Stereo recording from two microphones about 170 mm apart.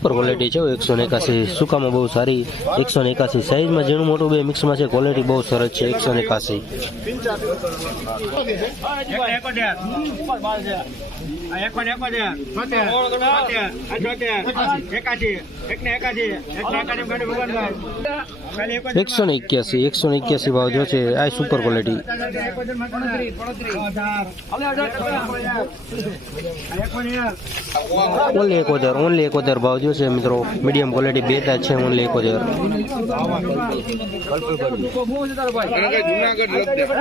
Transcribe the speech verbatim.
Super quality છે એકસો ને એકાસી સુકામાં બહુ સારી એકસો ને એકાસી સાઈઝમાં ઝીણું મોટું બે મિક્સમાં છે. ક્વોલિટી બહુ સરસ છે એકસો ને એકાસી. એકસો ને એક્યાસી એકસો ને એક્યાસી ભાવ જો છે આ સુપર ક્વોલિટી. ઓનલી એક હજાર ઓનલી એક હજાર ભાવ જો છે મિત્રો. મીડિયમ ક્વોલિટી બે તાજ છે ઓનલી એક હજાર.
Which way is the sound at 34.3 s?
20° right (ahead or behind).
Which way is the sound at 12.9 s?
90° left.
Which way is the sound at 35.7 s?
90° left.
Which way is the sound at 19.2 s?
25° left (ahead or behind).